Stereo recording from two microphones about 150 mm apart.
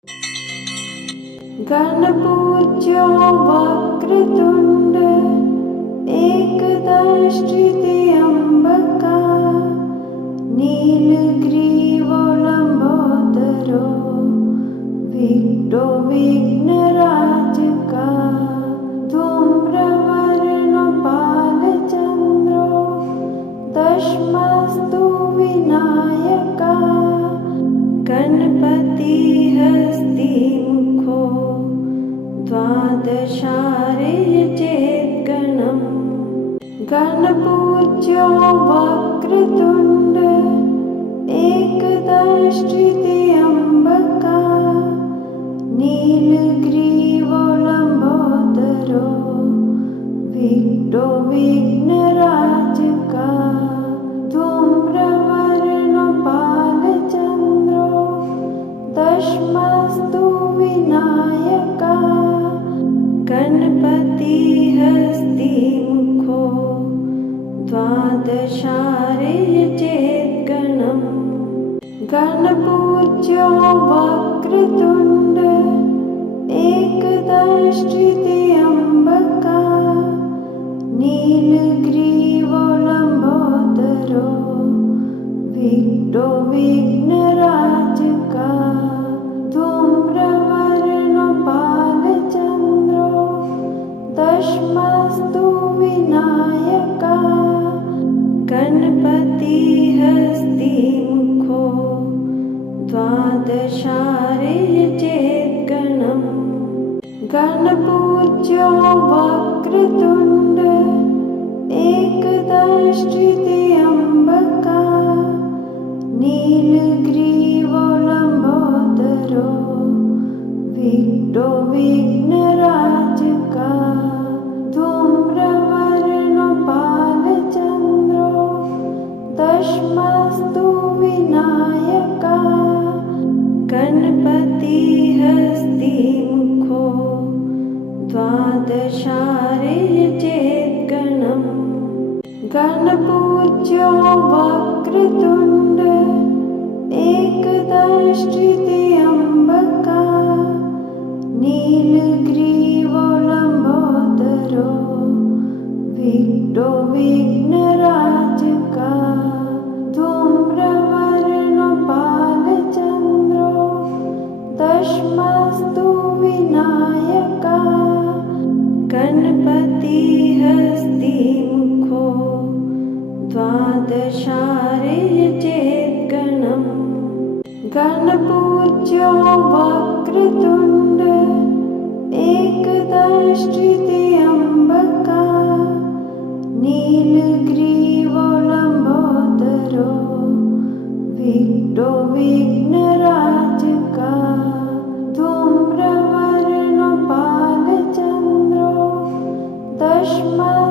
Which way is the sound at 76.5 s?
30° left (ahead or behind).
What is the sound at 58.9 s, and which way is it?
Music, 30° left (ahead or behind).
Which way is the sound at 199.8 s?
30° left (ahead or behind).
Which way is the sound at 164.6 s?
30° left (ahead or behind).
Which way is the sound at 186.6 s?
30° left (ahead or behind).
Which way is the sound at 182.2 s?
30° left (ahead or behind).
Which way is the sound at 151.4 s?
30° left (ahead or behind).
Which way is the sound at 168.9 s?
40° left (ahead or behind).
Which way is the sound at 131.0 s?
30° left (ahead or behind).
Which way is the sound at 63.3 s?
40° left (ahead or behind).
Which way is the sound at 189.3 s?
30° left (ahead or behind).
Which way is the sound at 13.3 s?
30° left (ahead or behind).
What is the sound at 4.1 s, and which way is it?
Music, 30° left (ahead or behind).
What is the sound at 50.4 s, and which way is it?
Music, 30° left (ahead or behind).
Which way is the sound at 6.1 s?
30° left (ahead or behind).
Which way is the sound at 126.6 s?
30° left (ahead or behind).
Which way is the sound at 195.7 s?
30° left (ahead or behind).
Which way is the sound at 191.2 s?
30° left (ahead or behind).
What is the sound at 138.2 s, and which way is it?
Music, 35° left (ahead or behind).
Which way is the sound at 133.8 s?
40° left (ahead or behind).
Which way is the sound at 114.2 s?
30° left (ahead or behind).